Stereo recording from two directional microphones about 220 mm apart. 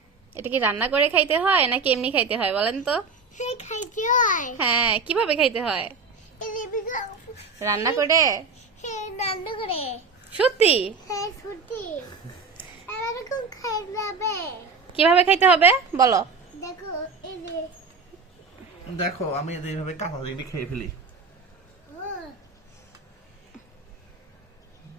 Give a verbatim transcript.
এটা কি রান্না করে খাইতে হয় নাকি এমনি খাইতে হয় বলেন তো? খাইতে হয়। হ্যাঁ, কিভাবে খাইতে হয়? রান্না করে। হ্যাঁ, রান্না করে। সত্যি? হ্যাঁ, সত্যি। এরকম খাইতে হবে। কিভাবে খাইতে হবে বলো? দেখো, এই যে দেখো আমি এইভাবে কাঁচা জিনিস খেয়ে ফেলি।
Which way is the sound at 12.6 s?
15° left (ahead or behind).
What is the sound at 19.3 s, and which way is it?
Speech, 30° left (ahead or behind).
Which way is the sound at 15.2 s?
10° right (ahead or behind).